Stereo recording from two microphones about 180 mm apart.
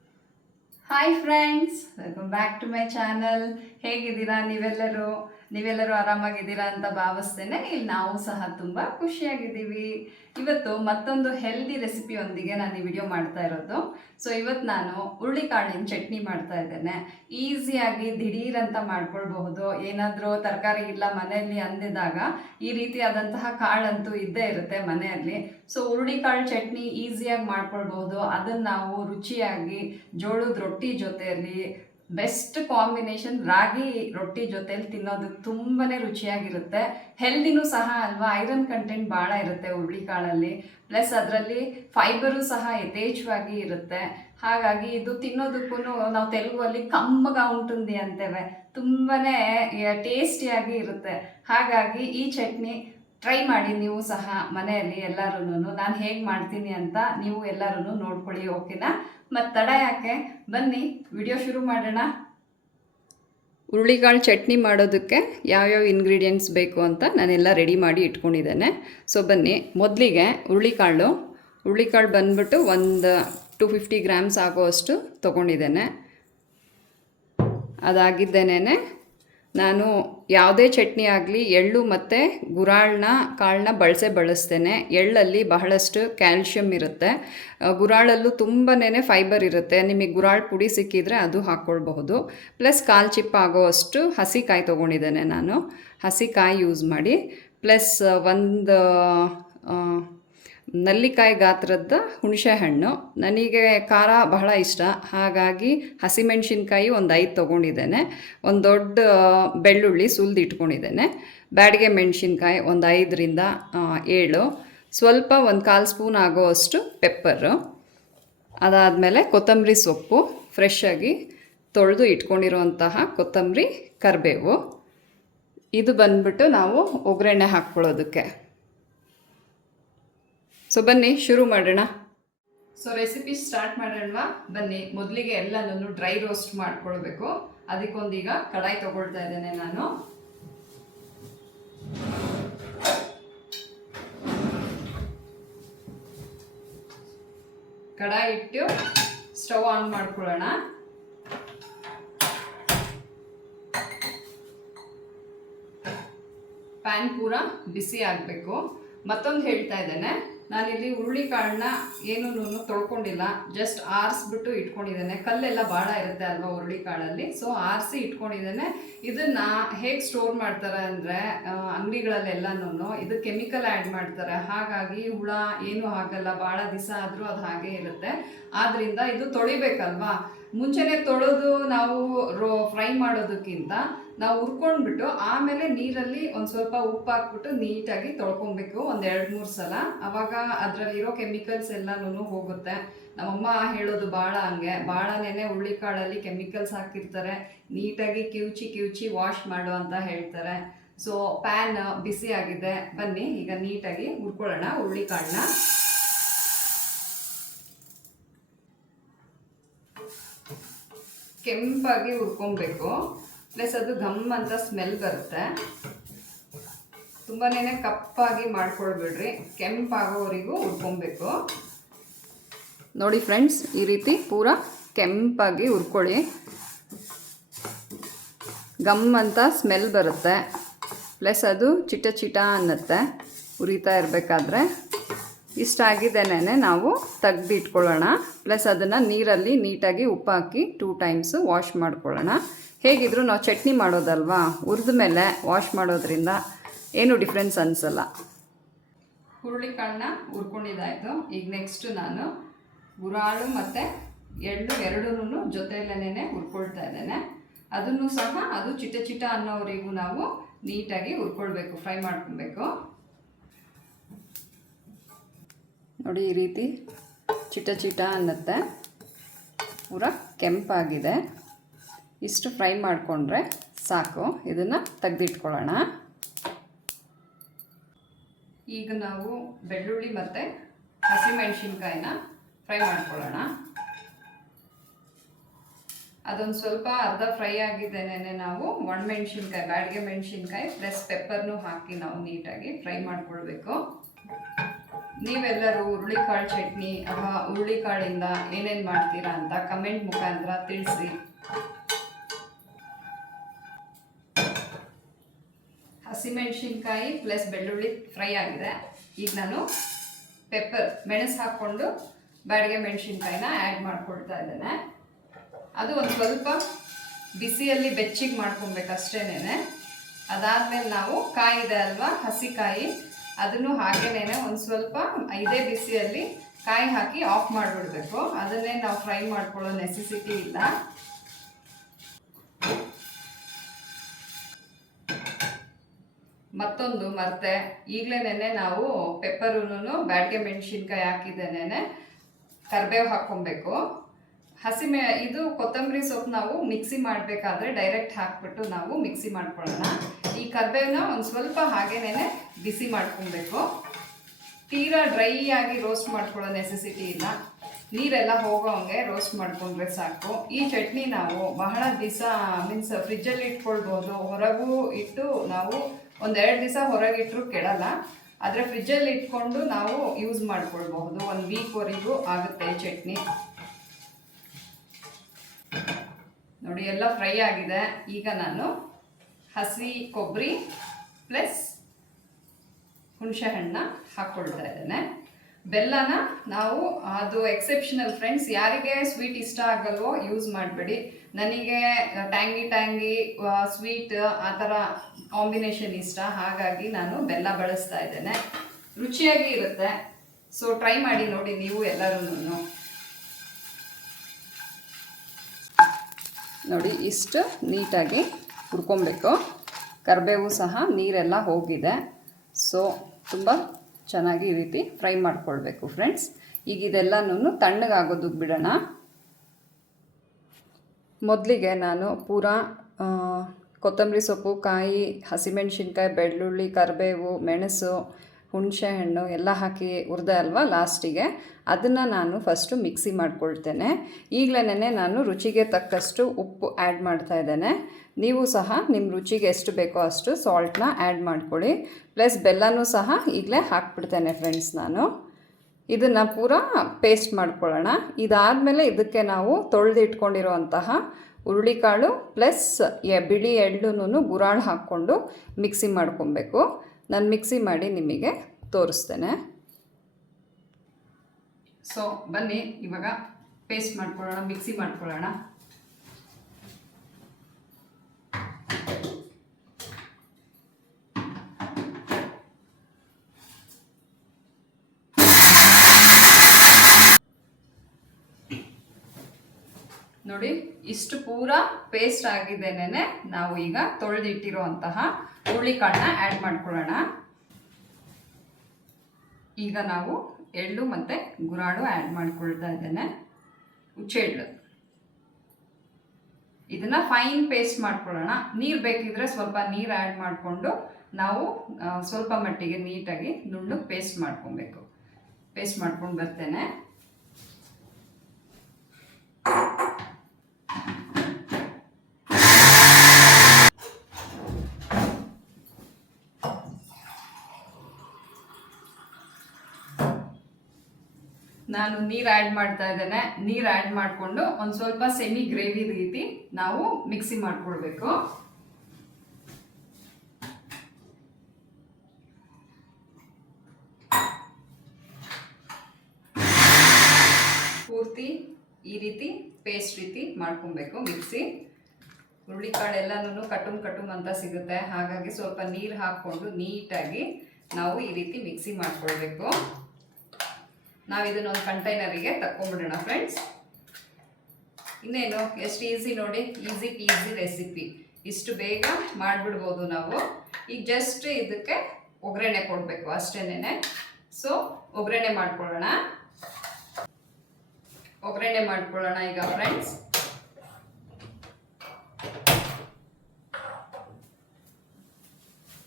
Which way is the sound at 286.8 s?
Centre (ahead or behind).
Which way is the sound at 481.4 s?
Centre (ahead or behind).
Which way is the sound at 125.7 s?
60° left (ahead or behind).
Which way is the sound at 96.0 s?
55° left (ahead or behind).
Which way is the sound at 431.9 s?
20° left (ahead or behind).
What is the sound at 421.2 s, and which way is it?
A woman's voice, 15° left (ahead or behind).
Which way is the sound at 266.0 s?
15° right (ahead or behind).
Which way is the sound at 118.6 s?
60° left (ahead or behind).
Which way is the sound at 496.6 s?
10° right (ahead or behind).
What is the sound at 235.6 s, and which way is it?
A woman's voice, 15° right (ahead or behind).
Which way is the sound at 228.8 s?
15° right (ahead or behind).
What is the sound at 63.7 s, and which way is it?
Speech, 50° left (ahead or behind).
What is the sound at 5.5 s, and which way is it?
Speech, centre (ahead or behind).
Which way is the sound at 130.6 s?
60° left (ahead or behind).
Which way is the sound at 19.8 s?
Centre (ahead or behind).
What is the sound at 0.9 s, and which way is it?
Speech, centre (ahead or behind).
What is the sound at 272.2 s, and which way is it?
Speech, 15° right (ahead or behind).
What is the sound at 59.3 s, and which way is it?
A woman's voice, centre (ahead or behind).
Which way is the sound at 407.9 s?
20° right (ahead or behind).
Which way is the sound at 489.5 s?
Centre (ahead or behind).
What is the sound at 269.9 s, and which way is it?
Speech, 15° right (ahead or behind).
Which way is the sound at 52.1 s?
Centre (ahead or behind).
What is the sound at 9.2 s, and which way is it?
Speech, centre (ahead or behind).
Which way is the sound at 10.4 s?
Centre (ahead or behind).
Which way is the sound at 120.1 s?
60° left (ahead or behind).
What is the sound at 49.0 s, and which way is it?
A woman's voice, centre (ahead or behind).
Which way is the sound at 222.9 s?
20° right (ahead or behind).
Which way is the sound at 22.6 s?
Centre (ahead or behind).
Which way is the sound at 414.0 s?
20° right (ahead or behind).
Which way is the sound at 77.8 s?
65° left (ahead or behind).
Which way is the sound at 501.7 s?
10° right (ahead or behind).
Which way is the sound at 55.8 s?
Centre (ahead or behind).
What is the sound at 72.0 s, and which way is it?
Speech, 55° left (ahead or behind).